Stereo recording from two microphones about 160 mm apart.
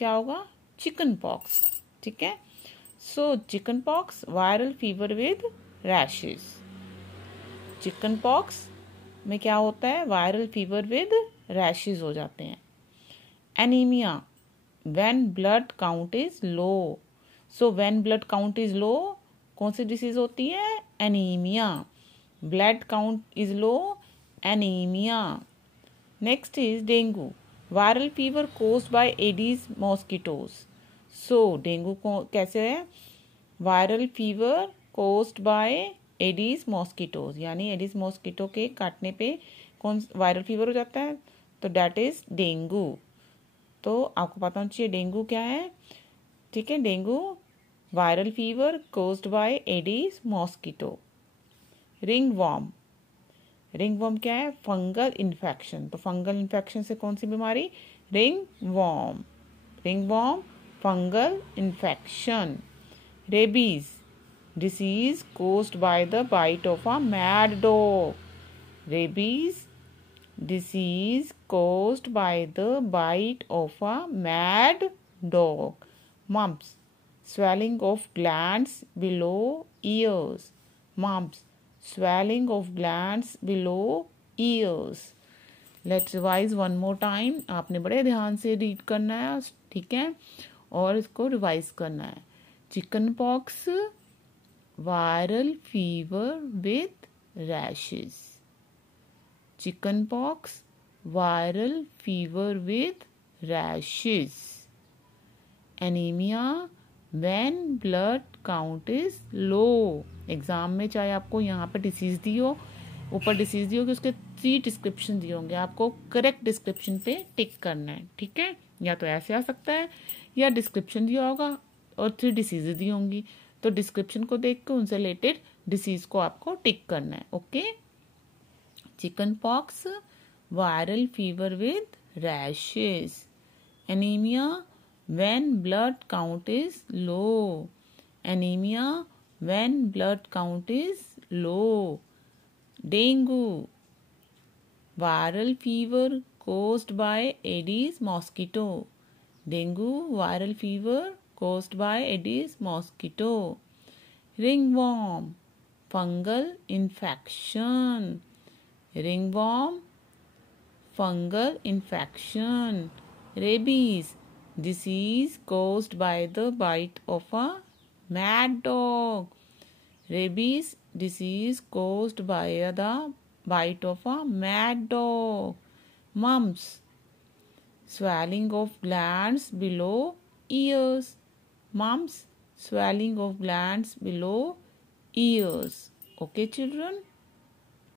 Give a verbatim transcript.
क्या होगा, chicken pox. ठीक है, so chicken pox, viral fever with rashes. Chicken pox में क्या होता है, वायरल फीवर विद रैशेस हो जाते हैं। Anaemia, when blood count is low. So when blood count is low कौन सी डिसीज होती है, anaemia. Blood count is low, anaemia. Next is dengue, viral fever caused by Aedes mosquitoes. So dengue को कैसे है, viral fever caused by Aedes mosquitoes, यानी Aedes mosquito के काटने पे कौन वायरल फीवर हो जाता है, तो डेट इज डेंगू। तो आपको पता होना चाहिए डेंगू क्या है। ठीक है, dengue viral fever caused by Aedes mosquito. Ring warm, ring warm क्या है, फंगल इन्फेक्शन। तो फंगल इन्फेक्शन से कौन सी बीमारी, ring warm. Ring warm, fungal infection. Rabies, disease caused by the bite of a mad dog. Rabies, disease caused by the bite of a mad dog. Mumps, swelling of glands below ears. Mumps, swelling of glands below ears. Let's revise one more time. आपने बड़े ध्यान से read करना है, ठीक है, और इसको रिवाइज करना है। Chicken pox, viral fever with rashes. Chicken pox, viral fever with rashes. Anaemia, when blood count is low। Exam में चाहे आपको यहाँ पे डिसीज दी हो, ऊपर डिसीज दी होगी, उसके थ्री डिस्क्रिप्शन दिए होंगे, आपको करेक्ट डिस्क्रिप्शन पे टिक करना है। ठीक है, या तो ऐसे आ सकता है या डिस्क्रिप्शन दिया होगा और थ्री डिसीज दी होंगी, तो डिस्क्रिप्शन को देख के उनसे रिलेटेड डिसीज को आपको टिक करना है। Okay, chicken pox, viral fever with rashes. Anaemia, when blood count is low। Anemia, when blood count is low। Dengue, viral fever caused by Aedes mosquito। Dengue, viral fever caused by Aedes mosquito। Ringworm, fungal infection। Ringworm, fungal infection। Rabies, disease caused by the bite of a mad dog। Rabies, disease caused by the bite of a mad dog। Mumps, swelling of glands below ears। Mumps, swelling of glands below ears। Okay children,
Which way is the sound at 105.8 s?
20° left (ahead or behind).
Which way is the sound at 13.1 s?
10° left (ahead or behind).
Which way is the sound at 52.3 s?
20° left (ahead or behind).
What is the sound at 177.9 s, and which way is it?
Speech, 20° left (ahead or behind).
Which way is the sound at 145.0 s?
25° left (ahead or behind).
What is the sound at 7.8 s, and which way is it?
A woman's voice, 15° left (ahead or behind).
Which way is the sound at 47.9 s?
15° left (ahead or behind).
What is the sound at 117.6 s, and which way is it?
Speech, 30° left (ahead or behind).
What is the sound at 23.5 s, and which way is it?
A woman's voice, 10° left (ahead or behind).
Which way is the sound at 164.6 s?
20° left (ahead or behind).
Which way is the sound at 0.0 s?
15° left (ahead or behind).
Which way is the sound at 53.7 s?
15° left (ahead or behind).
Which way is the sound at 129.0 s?
15° left (ahead or behind).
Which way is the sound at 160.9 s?
20° left (ahead or behind).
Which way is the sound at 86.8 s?
25° left (ahead or behind).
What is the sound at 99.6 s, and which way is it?
Speech, 15° left (ahead or behind).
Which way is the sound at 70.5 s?
10° left (ahead or behind).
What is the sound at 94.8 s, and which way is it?
Speech, 20° left (ahead or behind).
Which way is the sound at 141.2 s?
20° left (ahead or behind).